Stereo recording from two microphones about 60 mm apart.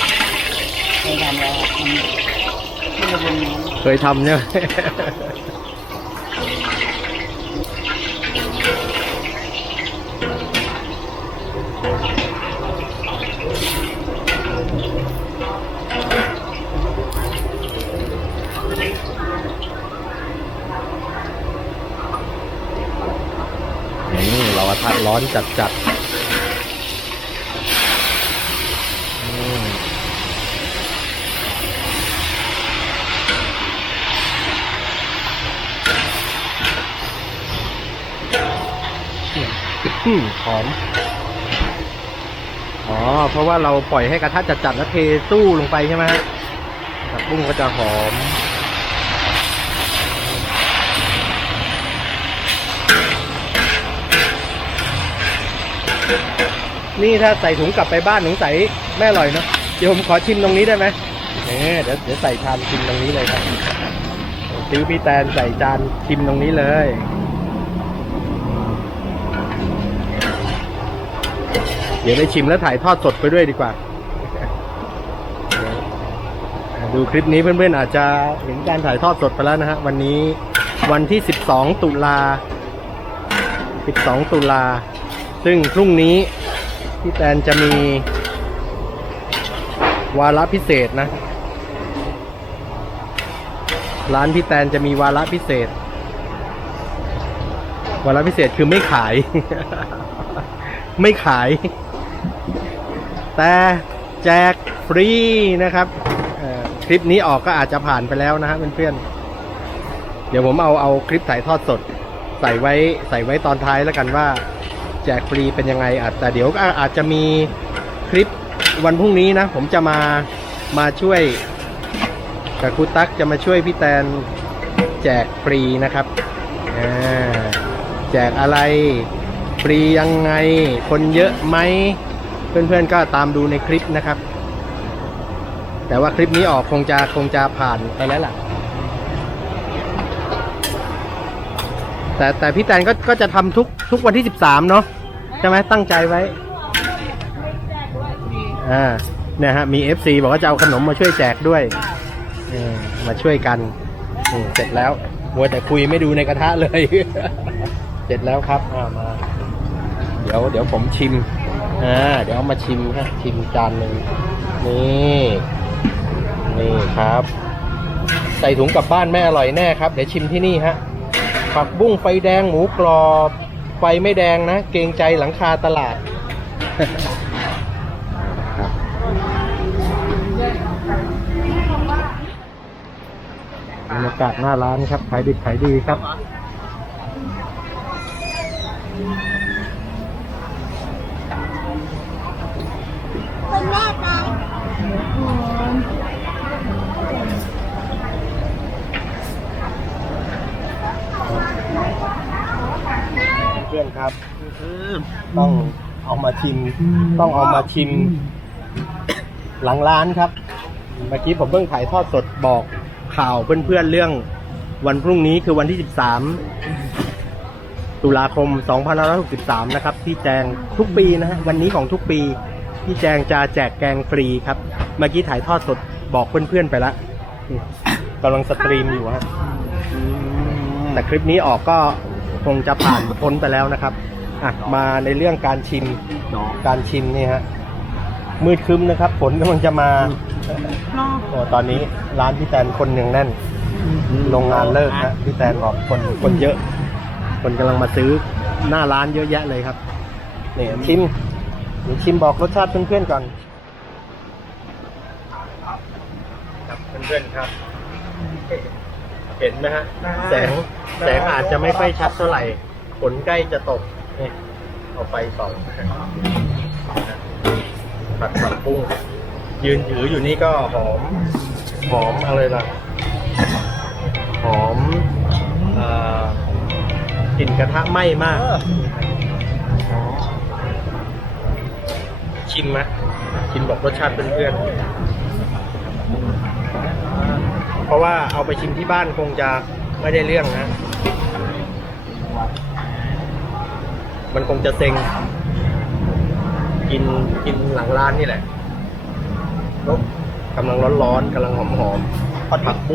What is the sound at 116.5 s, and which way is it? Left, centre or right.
Speech, centre.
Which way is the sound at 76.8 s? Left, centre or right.
Centre.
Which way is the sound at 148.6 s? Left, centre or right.
Left.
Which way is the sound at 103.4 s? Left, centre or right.
Centre.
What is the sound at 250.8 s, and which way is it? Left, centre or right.
Speech, right.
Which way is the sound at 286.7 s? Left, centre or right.
Left.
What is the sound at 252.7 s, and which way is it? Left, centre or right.
Speech, centre.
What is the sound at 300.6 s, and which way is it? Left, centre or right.
Speech, centre.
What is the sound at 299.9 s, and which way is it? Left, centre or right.
Speech, left.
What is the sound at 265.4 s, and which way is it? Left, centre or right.
Speech, centre.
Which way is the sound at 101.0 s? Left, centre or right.
Centre.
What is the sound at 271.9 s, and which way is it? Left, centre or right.
Speech, right.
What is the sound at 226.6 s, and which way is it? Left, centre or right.
A man's voice, right.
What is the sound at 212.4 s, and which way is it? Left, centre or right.
A man's voice, right.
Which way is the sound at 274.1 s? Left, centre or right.
Right.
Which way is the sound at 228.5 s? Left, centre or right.
Right.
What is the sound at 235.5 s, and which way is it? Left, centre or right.
Speech, right.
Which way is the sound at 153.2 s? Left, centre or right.
Centre.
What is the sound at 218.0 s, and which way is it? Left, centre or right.
Speech, right.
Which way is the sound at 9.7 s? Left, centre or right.
Centre.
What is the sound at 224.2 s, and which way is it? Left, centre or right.
Speech, right.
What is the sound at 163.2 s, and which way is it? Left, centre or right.
Speech, centre.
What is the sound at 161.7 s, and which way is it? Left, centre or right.
Speech, centre.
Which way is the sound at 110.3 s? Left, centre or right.
Centre.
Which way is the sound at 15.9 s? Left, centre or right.
Centre.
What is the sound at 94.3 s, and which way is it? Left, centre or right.
Speech, centre.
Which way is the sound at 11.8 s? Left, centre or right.
Centre.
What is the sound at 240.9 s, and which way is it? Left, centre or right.
Speech, centre.